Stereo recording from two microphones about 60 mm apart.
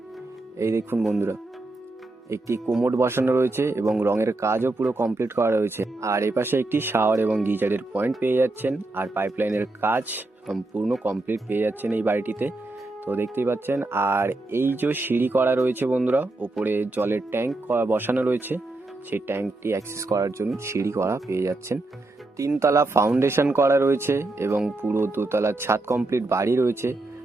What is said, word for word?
এই দেখুন বন্ধুরা, একটি কোমোড বসানো রয়েছে এবং রঙের কাজও পুরো কমপ্লিট করা রয়েছে। আর এপাশে একটি শাওয়ার এবং গিজারের পয়েন্ট পেয়ে যাচ্ছেন, আর পাইপলাইনের কাজ সম্পূর্ণ কমপ্লিট পেয়ে যাচ্ছেন এই বাড়িটিতে। তো দেখতেই পাচ্ছেন। আর এই যে সিঁড়ি করা রয়েছে বন্ধুরা, ওপরে জলের ট্যাঙ্ক বসানো রয়েছে, সেই ট্যাঙ্কটি অ্যাক্সেস করার জন্য সিঁড়ি করা পেয়ে যাচ্ছেন। তিনতলা ফাউন্ডেশন করা রয়েছে এবং পুরো দোতলা ছাদ কমপ্লিট বাড়ি রয়েছে।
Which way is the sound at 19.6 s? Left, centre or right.
Right.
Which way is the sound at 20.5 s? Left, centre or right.
Right.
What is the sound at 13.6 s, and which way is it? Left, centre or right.
Speech, right.